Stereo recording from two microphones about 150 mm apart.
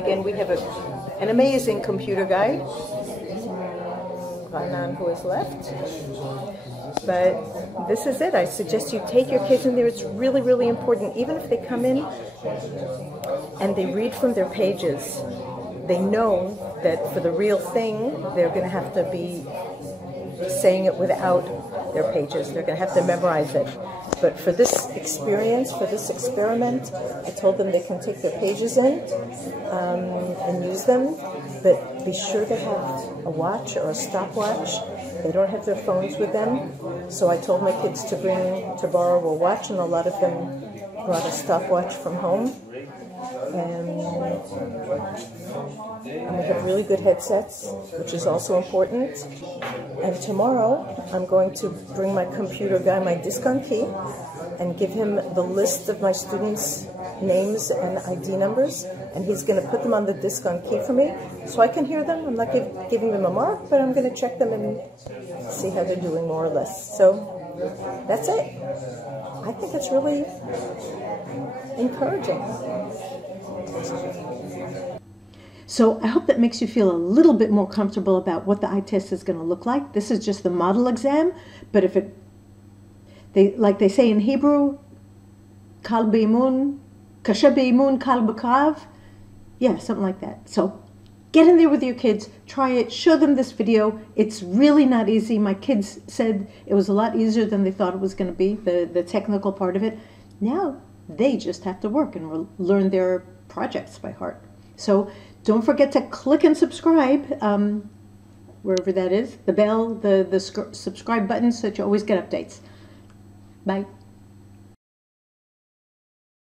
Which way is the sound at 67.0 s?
20° right (ahead or behind).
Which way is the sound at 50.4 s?
40° right (ahead or behind).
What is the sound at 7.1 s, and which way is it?
A woman's voice, centre (ahead or behind).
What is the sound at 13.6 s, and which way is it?
A woman's voice, 10° right (ahead or behind).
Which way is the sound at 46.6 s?
20° right (ahead or behind).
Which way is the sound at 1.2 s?
5° left (ahead or behind).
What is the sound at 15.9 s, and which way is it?
A woman's voice, 10° right (ahead or behind).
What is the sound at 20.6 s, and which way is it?
A woman's voice, 15° right (ahead or behind).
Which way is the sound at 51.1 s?
25° right (ahead or behind).